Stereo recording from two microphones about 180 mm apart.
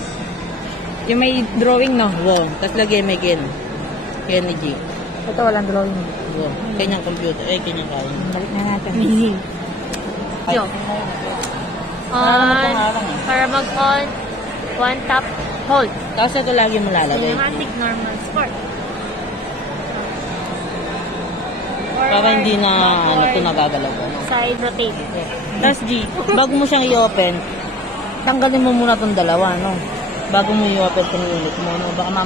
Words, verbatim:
Yung may drawing, no? Wow. Tapos lagyan may Ken. Kennedy. Ito walang drawing. Wow. Kanyang computer. Eh, kanyang kain. Balik na natin. Yo. On. Para mag-on. One tap. Hold. Tapos ito lagi mo lalagay. Cinematic normal sport. Para hindi na ano ito nagagalaw. Side rotate. Okay. Tapos G, bago mo siyang i-open, tanggalin mo muna itong dalawa, no? Bago mo i-open itong unit mo, no? Baka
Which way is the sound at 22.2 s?
35° left (ahead or behind).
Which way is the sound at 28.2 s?
20° left (ahead or behind).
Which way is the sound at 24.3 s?
25° right (ahead or behind).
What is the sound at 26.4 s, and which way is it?
A man's voice, 30° left (ahead or behind).